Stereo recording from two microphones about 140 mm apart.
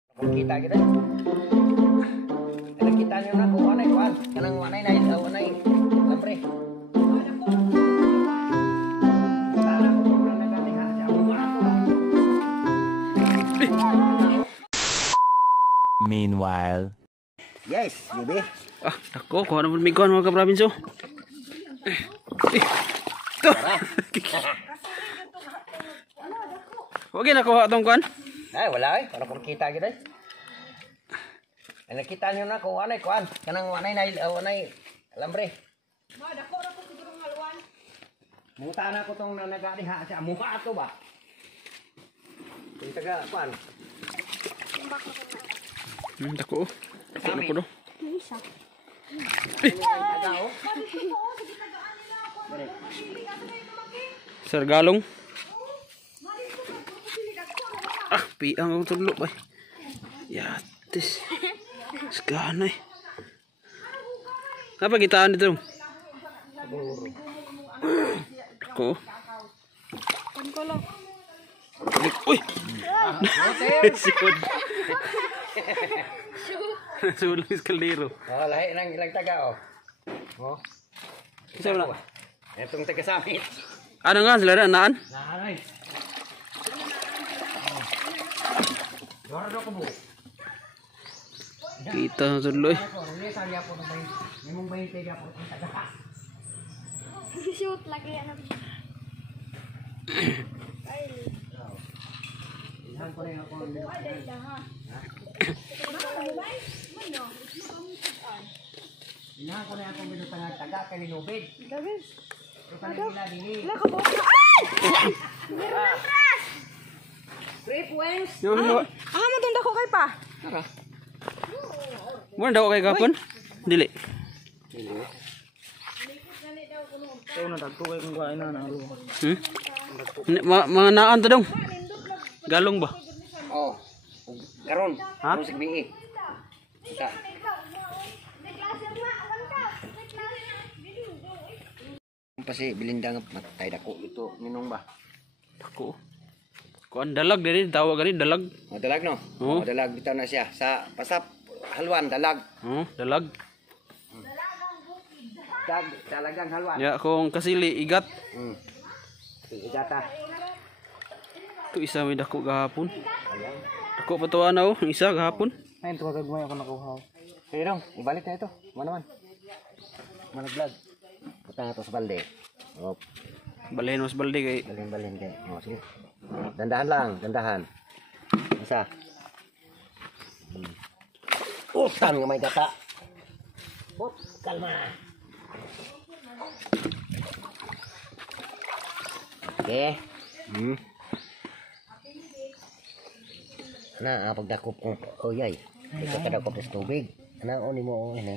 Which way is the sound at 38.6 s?
50° left (ahead or behind).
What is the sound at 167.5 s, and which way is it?
Speech, 15° right (ahead or behind).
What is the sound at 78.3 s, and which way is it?
Speech, 50° left (ahead or behind).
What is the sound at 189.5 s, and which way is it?
Speech, 40° right (ahead or behind).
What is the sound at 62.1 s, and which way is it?
Speech, 25° right (ahead or behind).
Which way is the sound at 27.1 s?
Centre (ahead or behind).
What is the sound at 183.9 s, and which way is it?
Speech, 45° right (ahead or behind).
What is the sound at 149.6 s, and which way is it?
Speech, 60° right (ahead or behind).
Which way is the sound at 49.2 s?
70° right (ahead or behind).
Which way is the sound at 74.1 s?
5° right (ahead or behind).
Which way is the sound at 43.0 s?
50° left (ahead or behind).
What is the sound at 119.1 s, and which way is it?
A woman's voice, 60° right (ahead or behind).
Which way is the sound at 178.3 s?
25° right (ahead or behind).